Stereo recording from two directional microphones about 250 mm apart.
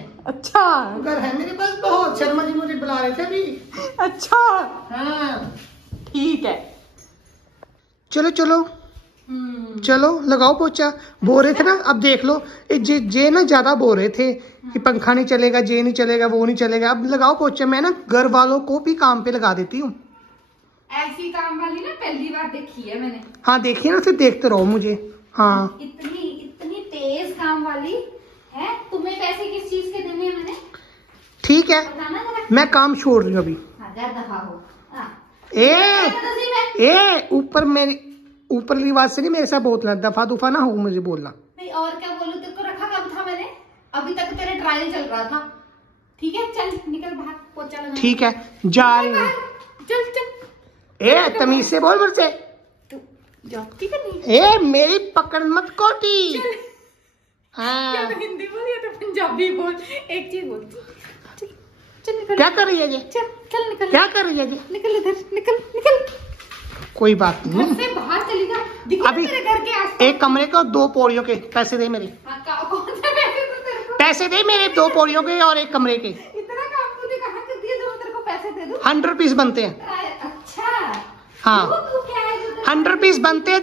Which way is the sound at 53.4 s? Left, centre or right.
Centre.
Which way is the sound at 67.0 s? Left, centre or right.
Centre.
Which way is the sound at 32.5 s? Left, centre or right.
Centre.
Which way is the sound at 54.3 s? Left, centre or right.
Centre.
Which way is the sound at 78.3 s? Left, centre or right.
Centre.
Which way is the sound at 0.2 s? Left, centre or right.
Centre.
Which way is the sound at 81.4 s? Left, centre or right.
Centre.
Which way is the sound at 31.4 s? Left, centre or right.
Centre.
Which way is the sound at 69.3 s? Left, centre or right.
Centre.